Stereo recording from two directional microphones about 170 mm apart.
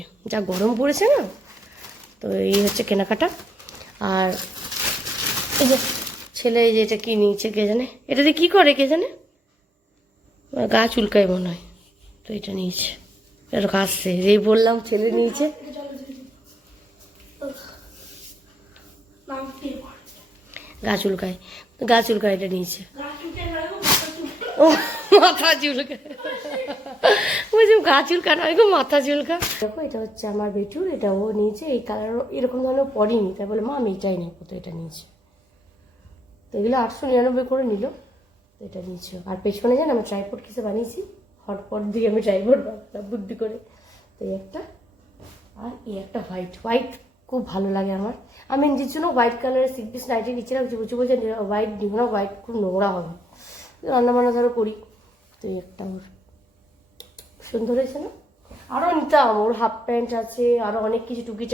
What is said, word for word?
যা গরম পড়েছে না, তো এই হচ্ছে কেনাকাটা। আর এই যে ছেলে এই যে এটা কি নিয়েছে কে জানে, এটাতে কি করে কে জানে, গা চুলকায় মনে হয়, তো এটা নিয়েছে, এটা কাশছে, এই বললাম ছেলে নিয়েছে। গা চুলকায়, গা চুলকায় এটা নিয়েছে, ও মাথা চুলকা, বুঝলাম গা চুলকা নয় গো, মাথা চুলকা। দেখো এটা হচ্ছে আমার বেটুর, এটা ও নিয়েছে, এই কালার এরকম ধরনের পরিনি, তাই বলে মা আমি এটাই নেবো, তো এটা নিয়েছে। তো এগুলো আটশো নিরানব্বই করে নিল, তো এটা নিয়েছে। আর পেছনে জান আমি ট্রাইপড কিসে বানিয়েছি, হটপট দিয়ে আমি ট্রাইপড বানাতাম বুদ্ধি করে, তো এই একটা আর এই একটা হোয়াইট, হোয়াইট খুব ভালো লাগে আমার। আমি নিজের জন্য হোয়াইট কালারের সিক্স পিস নাইটি নিচ্ছিলাম, বুঝে বলছে হোয়াইট নিব না, হোয়াইট খুব নোংরা হবে, রান্নাবান্না ধরো করি, তো এই একটা ওর সুন্দর হয়েছে না। আরও নিতাম, ওর হাফ প্যান্ট আছে, আরও অনেক কিছু টুকি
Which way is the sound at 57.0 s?
15° left (ahead or behind).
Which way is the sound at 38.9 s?
20° left (ahead or behind).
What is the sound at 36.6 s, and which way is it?
Speech, 20° left (ahead or behind).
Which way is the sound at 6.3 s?
20° right (ahead or behind).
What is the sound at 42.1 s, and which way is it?
Speech, centre (ahead or behind).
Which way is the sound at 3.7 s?
20° right (ahead or behind).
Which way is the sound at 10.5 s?
10° right (ahead or behind).